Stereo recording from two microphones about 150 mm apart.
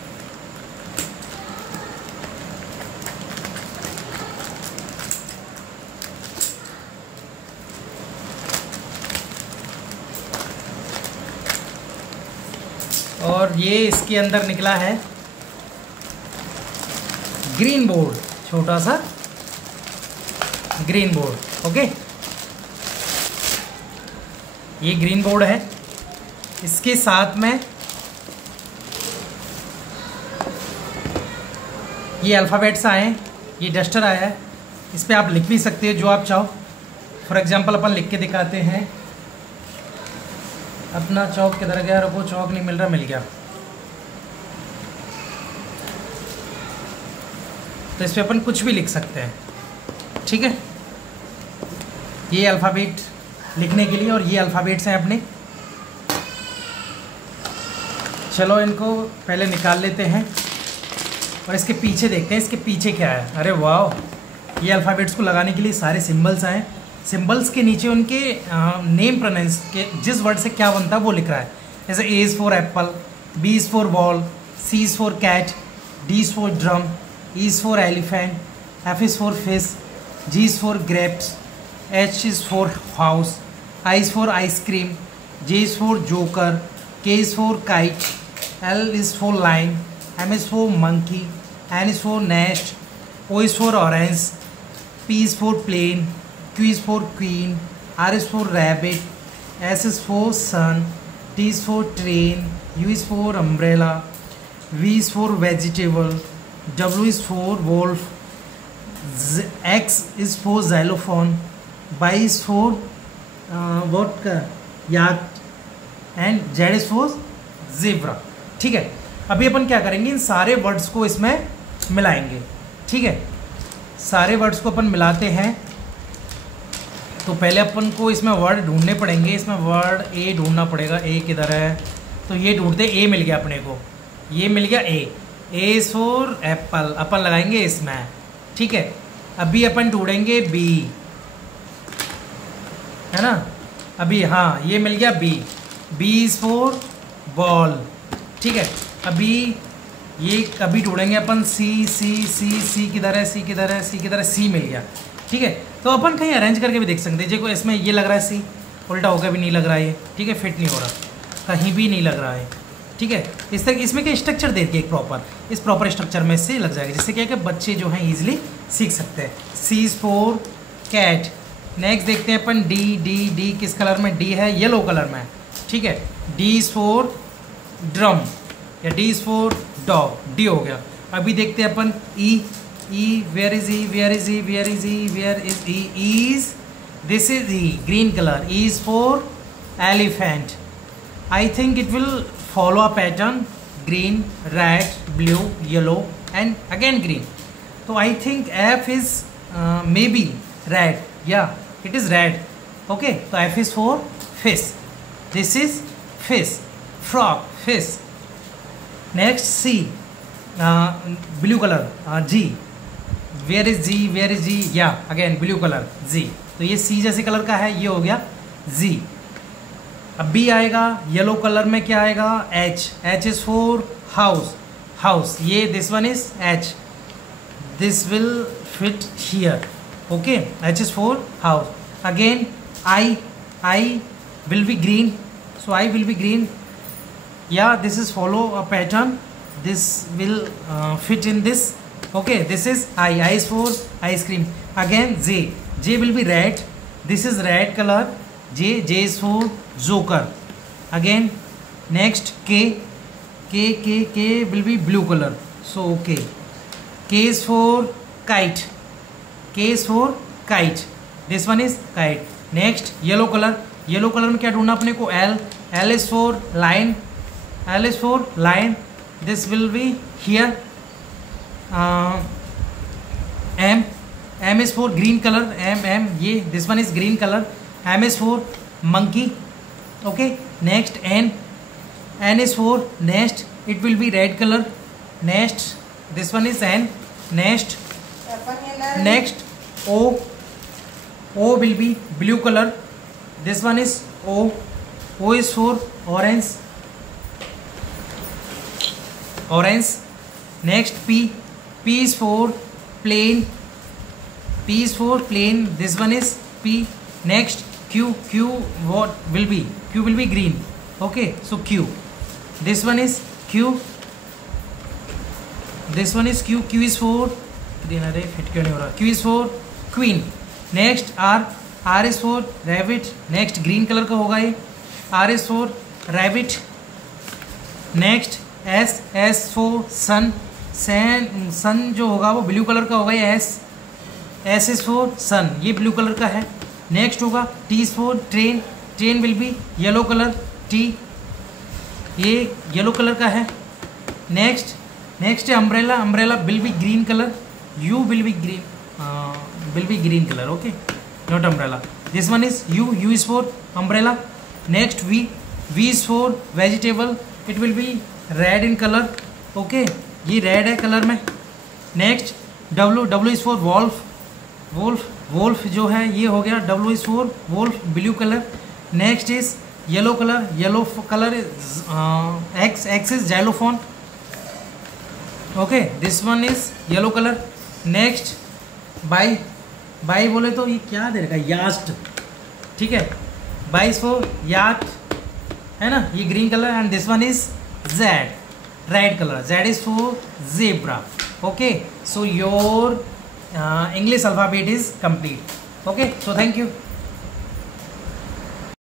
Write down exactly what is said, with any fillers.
और ये इसके अंदर निकला है ग्रीन बोर्ड, छोटा सा ग्रीन बोर्ड। ओके, ये ग्रीन बोर्ड है। इसके साथ में ये अल्फ़ाबेट्स आए हैं, ये डस्टर आया है। इस पर आप लिख भी सकते हो जो आप चाहो। फॉर एग्जांपल अपन लिख के दिखाते हैं। अपना चौक किधर गया? रुको, चौक नहीं मिल रहा, मिल गया। तो इस पर अपन कुछ भी लिख सकते हैं, ठीक है। ये अल्फ़ाबेट लिखने के लिए, और ये अल्फ़ाबेट्स हैं अपने। चलो इनको पहले निकाल लेते हैं और इसके पीछे देखते हैं इसके पीछे क्या है। अरे वाह, ये अल्फ़ाबेट्स को लगाने के लिए सारे सिंबल्स आए। सिंबल्स के नीचे उनके नेम प्रोनाउंस के जिस वर्ड से क्या बनता है वो लिख रहा है। जैसे A is for Apple, B is for ball, C is for cat, D is for drum, E is for elephant, F is for fish, ji is for grapes, H is for house, I is for ice cream, J is for joker, के is for kite, L is for line, M is for monkey, N is for nest, O is for orange, P is for plane, Q is for queen, R is for rabbit, S is for sun, T is for train, U is for umbrella, V is for vegetable, W is for wolf, Z, X is for xylophone, Y is for uh, what yacht, and Z is for zebra। ठीक है, अभी अपन क्या करेंगे, इन सारे words को इसमें मिलाएंगे। ठीक है, सारे वर्ड्स को अपन मिलाते हैं। तो पहले अपन को इसमें वर्ड ढूंढने पड़ेंगे। इसमें वर्ड ए ढूंढना पड़ेगा। ए किधर है? तो ये ढूंढते, ए मिल गया अपने को, ये मिल गया ए। ए इज़ फॉर एप्पल, अपन लगाएंगे इसमें। ठीक है, अभी अपन ढूंढेंगे बी, है ना। अभी हाँ, ये मिल गया B. B is for ball. ठीक है, अभी ये कभी ढूंढेंगे अपन सी। सी सी सी किधर है? सी किधर है? सी किधर है? सी मिल गया। ठीक है, तो अपन कहीं अरेंज करके भी देख सकते हैं। देखो इसमें ये लग रहा है सी, उल्टा होकर भी नहीं लग रहा है ये। ठीक है, फिट नहीं हो रहा, कहीं भी नहीं लग रहा है। ठीक है, इस तरह इसमें क्या स्ट्रक्चर दे दिया एक प्रॉपर, इस प्रॉपर स्ट्रक्चर में से लग जाएगा, जिससे क्या है कि बच्चे जो हैं ईजिली सीख सकते हैं। सी इज़ फॉर कैट। नेक्स्ट देखते हैं अपन डी। डी डी किस कलर में? डी है येलो कलर में। ठीक है, डी इज़ फॉर ड्रम या D is for dog, D हो गया। अभी देखते हैं अपन ई। E, where is E? Where is E? Where is E? Where is E? Is this is E, green color. E is for elephant. I think it will follow a pattern: green, red, blue, yellow, and again green. So I think F is uh, maybe red. Yeah, it is red. Okay, so F is for fish. This is fish. Frog, fish. Next, C, uh, blue color, uh, G. Where is G? Where is G? Yeah, again blue color, G. तो ये C जैसे colour का है, ये हो गया G. अब B आएगा येलो कलर में, क्या आएगा? H. H is for house. House. ये this one is H. This will fit here. Okay. H is for house. Again I. I will be green. So I will be green. Yeah, this is follow a pattern. This will uh, fit in this. Okay. This is I. I is for ice cream. Again J. J will be red. This is red color. J. J is for Joker. Again next K. K. K. K will be blue color. So okay. K is for kite. K is for kite. This one is kite. Next yellow color. Yellow color में क्या ढूंढना अपने को? L. L is for lion. L is for lion. This will be here. Uh, M. M is for green color. M. M. ये this one is green color. M is for monkey. Okay. Next N. N is for nest. It will be red color. Nest. This one is N. Nest. Next O. O will be blue color. This one is O. O is for orange. Orange. Next P. P is for plane. P is for plane. This one is P. Next Q. Q what will be? Q will be green. Okay. So Q. This one is Q. This one is Q. Q is for green. अरे fit क्यों नहीं हो रहा? Q is for queen. Next R. R is for rabbit. Next green color का होगा ये. R is for rabbit. Next S. S for sun. Sun sun जो होगा वो blue color का होगा ये S. S is for sun. ये blue color का है. Next होगा T is for train. Train will be yellow color. T. ये yellow color का है. Next next है umbrella. Umbrella will be green color. U will be green. Uh, will be green color. Okay. Not umbrella. This one is U. U is for umbrella. Next V. V is for vegetable. It will be red in color. Okay. ये red है color में. Next W. W is for wolf. Wolf. Wolf जो है ये हो गया. W is for wolf. Blue color. Next is yellow color. Yellow color is uh, X. X is xylophone. Okay. This one is yellow color. Next by. By बोले तो ये क्या दे रखा है? यास्ट. ठीक है. बाई इज फॉर याट है ना. ये green colour. And this one is Z. Red colour. Z is for zebra. Okay. So your English alphabet is complete. Okay. So thank you.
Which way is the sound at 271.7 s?
10° left (ahead or behind).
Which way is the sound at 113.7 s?
10° left (ahead or behind).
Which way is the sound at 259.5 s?
5° left (ahead or behind).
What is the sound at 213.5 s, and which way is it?
Speech, 10° left (ahead or behind).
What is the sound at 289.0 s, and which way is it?
Speech, 5° left (ahead or behind).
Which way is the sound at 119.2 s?
15° left (ahead or behind).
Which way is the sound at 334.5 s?
Centre (ahead or behind).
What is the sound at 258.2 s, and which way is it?
A woman's voice, 5° left (ahead or behind).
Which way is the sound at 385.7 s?
15° left (ahead or behind).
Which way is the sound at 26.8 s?
5° left (ahead or behind).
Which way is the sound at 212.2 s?
5° left (ahead or behind).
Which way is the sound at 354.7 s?
Centre (ahead or behind).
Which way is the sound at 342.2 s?
5° left (ahead or behind).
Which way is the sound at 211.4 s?
15° left (ahead or behind).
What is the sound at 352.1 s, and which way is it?
Speech, 10° left (ahead or behind).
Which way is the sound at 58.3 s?
15° left (ahead or behind).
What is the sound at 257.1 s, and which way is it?
A woman's voice, 10° left (ahead or behind).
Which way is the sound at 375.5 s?
Centre (ahead or behind).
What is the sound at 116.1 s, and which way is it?
Speech, 15° left (ahead or behind).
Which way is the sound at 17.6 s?
10° left (ahead or behind).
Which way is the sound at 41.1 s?
10° right (ahead or behind).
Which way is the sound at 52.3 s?
5° left (ahead or behind).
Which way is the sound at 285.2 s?
10° left (ahead or behind).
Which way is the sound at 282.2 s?
5° left (ahead or behind).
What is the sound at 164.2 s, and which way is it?
Speech, centre (ahead or behind).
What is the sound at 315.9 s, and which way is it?
Speech, centre (ahead or behind).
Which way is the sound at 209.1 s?
10° left (ahead or behind).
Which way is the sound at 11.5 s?
20° left (ahead or behind).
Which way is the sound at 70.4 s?
15° left (ahead or behind).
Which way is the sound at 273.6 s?
Centre (ahead or behind).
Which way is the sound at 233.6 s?
10° left (ahead or behind).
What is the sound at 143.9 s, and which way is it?
A man's voice, 10° left (ahead or behind).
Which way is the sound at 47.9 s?
5° left (ahead or behind).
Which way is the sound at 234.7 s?
5° left (ahead or behind).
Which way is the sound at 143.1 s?
10° left (ahead or behind).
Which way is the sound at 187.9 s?
10° left (ahead or behind).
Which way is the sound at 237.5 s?
5° left (ahead or behind).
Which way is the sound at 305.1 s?
Centre (ahead or behind).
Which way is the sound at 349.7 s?
10° left (ahead or behind).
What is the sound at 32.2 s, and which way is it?
A man's voice, 10° left (ahead or behind).